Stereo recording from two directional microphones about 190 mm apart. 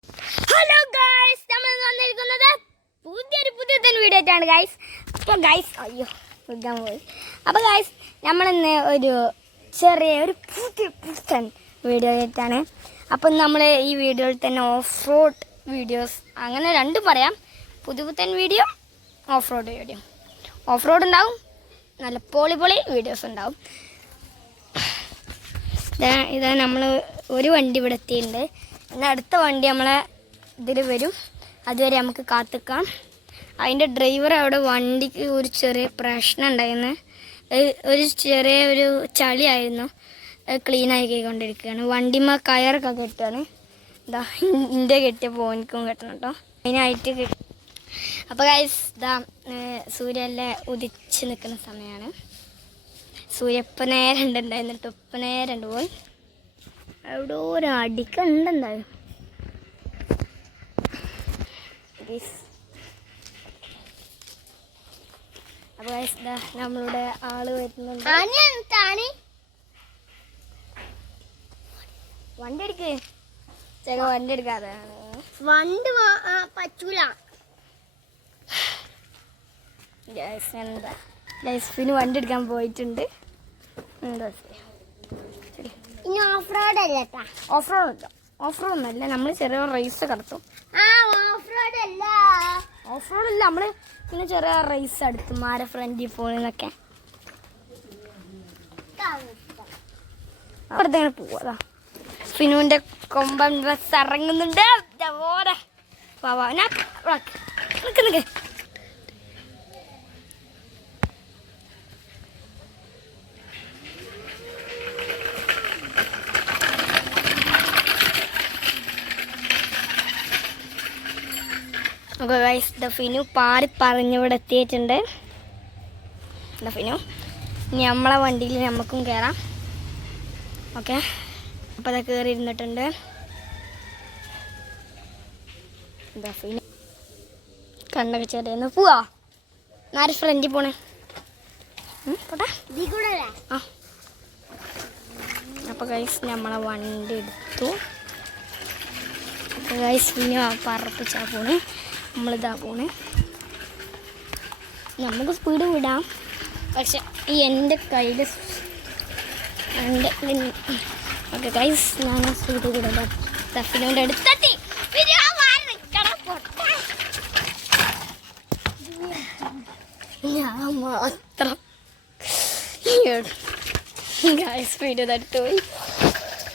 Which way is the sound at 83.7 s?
5° right (ahead or behind).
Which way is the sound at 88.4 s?
20° left (ahead or behind).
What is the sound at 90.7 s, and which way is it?
Child singing, 65° right (ahead or behind).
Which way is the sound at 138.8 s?
20° right (ahead or behind).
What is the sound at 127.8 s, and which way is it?
A woman's voice, 10° right (ahead or behind).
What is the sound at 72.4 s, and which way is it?
Speech, 10° left (ahead or behind).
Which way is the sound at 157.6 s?
55° right (ahead or behind).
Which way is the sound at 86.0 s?
20° right (ahead or behind).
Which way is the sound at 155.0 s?
30° right (ahead or behind).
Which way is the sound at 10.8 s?
15° right (ahead or behind).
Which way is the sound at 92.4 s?
25° left (ahead or behind).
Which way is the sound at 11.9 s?
10° right (ahead or behind).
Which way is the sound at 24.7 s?
Centre (ahead or behind).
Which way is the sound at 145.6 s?
Centre (ahead or behind).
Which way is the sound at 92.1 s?
10° left (ahead or behind).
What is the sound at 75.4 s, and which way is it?
A child's voice, 70° right (ahead or behind).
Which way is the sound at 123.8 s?
Centre (ahead or behind).